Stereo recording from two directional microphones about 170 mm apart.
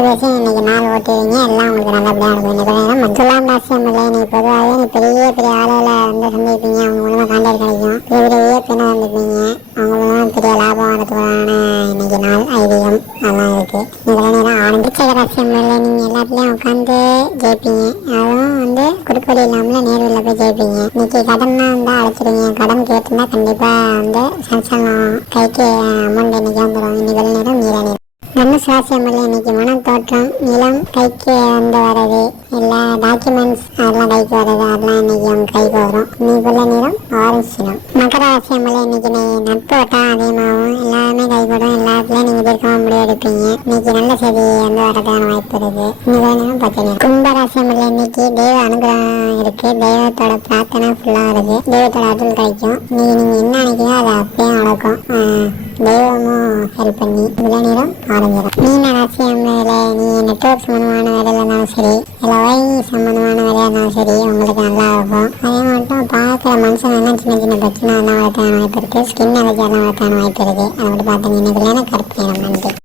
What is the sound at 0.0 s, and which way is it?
Speech, 20° left (ahead or behind).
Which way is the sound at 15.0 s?
40° left (ahead or behind).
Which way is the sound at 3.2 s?
40° left (ahead or behind).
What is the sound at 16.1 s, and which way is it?
Music, 45° left (ahead or behind).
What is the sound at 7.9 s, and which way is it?
Speech, 25° left (ahead or behind).